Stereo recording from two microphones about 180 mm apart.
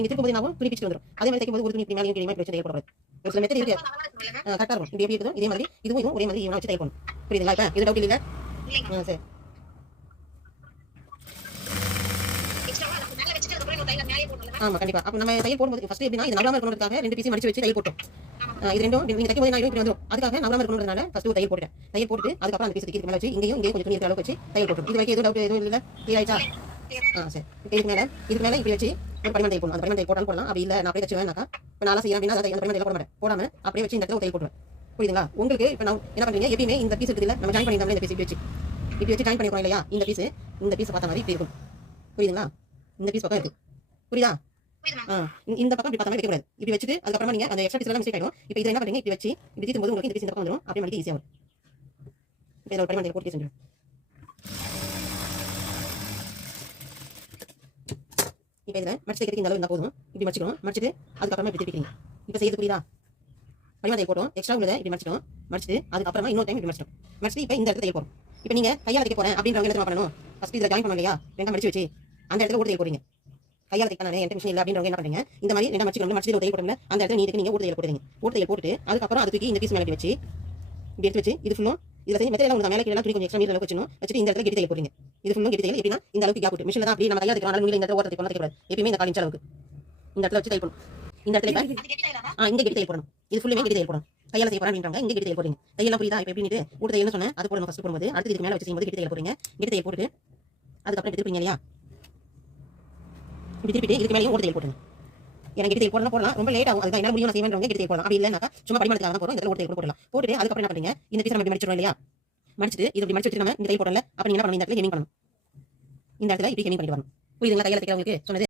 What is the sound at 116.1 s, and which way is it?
Speech, 45° right (ahead or behind).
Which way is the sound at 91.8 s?
40° right (ahead or behind).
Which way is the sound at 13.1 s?
50° right (ahead or behind).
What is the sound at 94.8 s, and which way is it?
Speech, 25° right (ahead or behind).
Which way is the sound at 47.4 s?
45° right (ahead or behind).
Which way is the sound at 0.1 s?
55° right (ahead or behind).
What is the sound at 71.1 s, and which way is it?
A woman's voice, 45° right (ahead or behind).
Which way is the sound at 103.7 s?
35° right (ahead or behind).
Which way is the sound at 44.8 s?
45° right (ahead or behind).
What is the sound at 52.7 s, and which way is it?
Speech, 45° right (ahead or behind).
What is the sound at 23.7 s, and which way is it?
A woman's voice, 55° right (ahead or behind).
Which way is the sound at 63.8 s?
50° right (ahead or behind).